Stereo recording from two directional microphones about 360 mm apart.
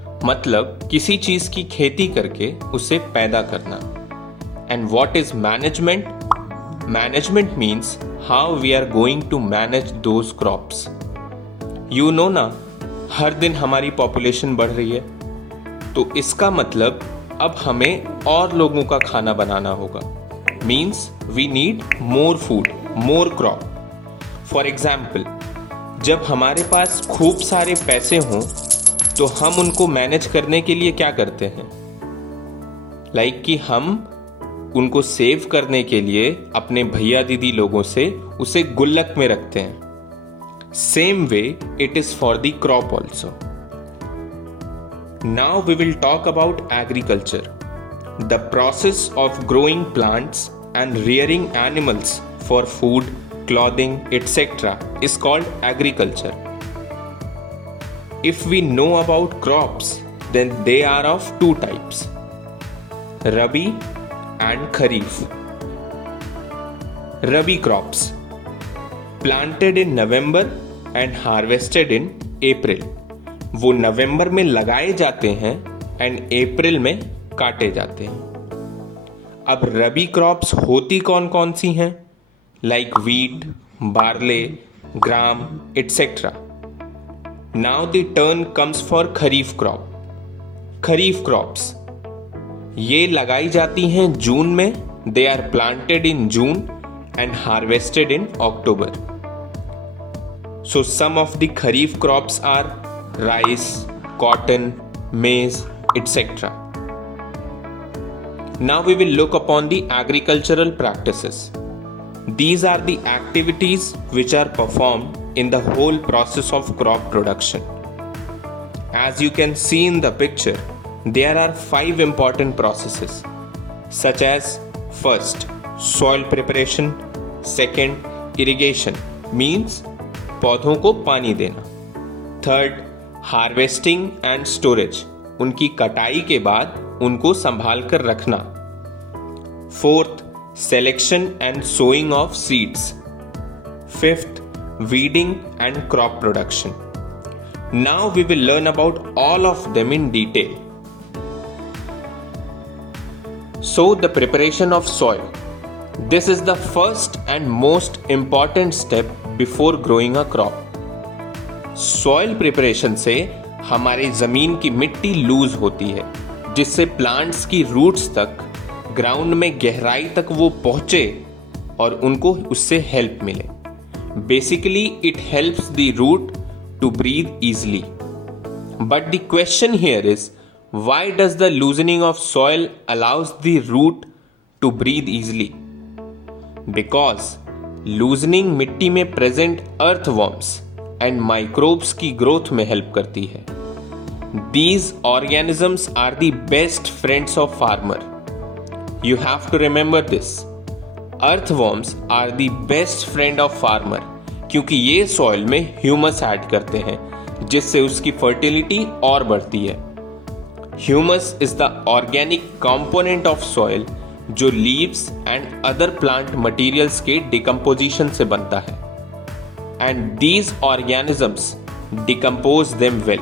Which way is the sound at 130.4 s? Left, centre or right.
Left.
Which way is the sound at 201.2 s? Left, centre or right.
Centre.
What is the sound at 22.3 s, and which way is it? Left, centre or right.
Speech, left.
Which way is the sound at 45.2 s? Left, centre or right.
Left.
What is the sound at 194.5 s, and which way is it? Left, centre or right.
Speech, centre.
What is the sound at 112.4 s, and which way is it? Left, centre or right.
Speech, left.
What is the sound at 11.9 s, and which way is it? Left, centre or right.
Speech, centre.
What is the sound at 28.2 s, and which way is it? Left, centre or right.
Music, centre.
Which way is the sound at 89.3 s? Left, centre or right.
Centre.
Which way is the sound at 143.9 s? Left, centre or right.
Left.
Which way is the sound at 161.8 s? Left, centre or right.
Centre.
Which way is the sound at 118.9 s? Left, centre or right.
Left.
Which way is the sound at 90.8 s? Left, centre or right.
Left.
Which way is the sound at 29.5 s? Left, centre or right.
Centre.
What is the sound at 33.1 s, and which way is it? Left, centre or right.
Speech, centre.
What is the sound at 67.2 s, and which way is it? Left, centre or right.
Speech, left.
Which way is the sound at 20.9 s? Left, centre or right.
Centre.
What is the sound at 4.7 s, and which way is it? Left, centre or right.
Speech, centre.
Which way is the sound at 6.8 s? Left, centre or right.
Centre.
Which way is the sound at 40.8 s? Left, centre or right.
Left.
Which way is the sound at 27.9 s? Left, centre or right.
Left.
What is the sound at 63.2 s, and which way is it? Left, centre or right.
Speech, left.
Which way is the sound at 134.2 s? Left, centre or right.
Centre.